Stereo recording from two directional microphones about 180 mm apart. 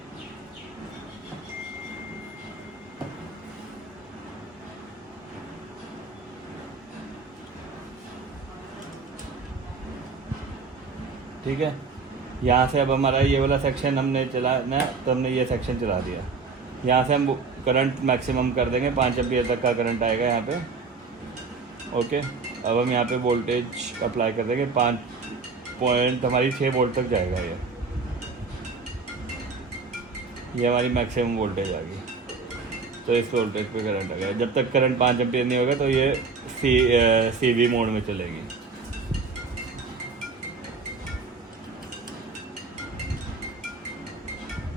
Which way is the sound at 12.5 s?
40° right (ahead or behind).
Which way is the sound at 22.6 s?
45° right (ahead or behind).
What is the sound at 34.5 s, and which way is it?
Speech, 40° right (ahead or behind).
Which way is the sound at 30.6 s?
40° right (ahead or behind).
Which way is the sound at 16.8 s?
40° right (ahead or behind).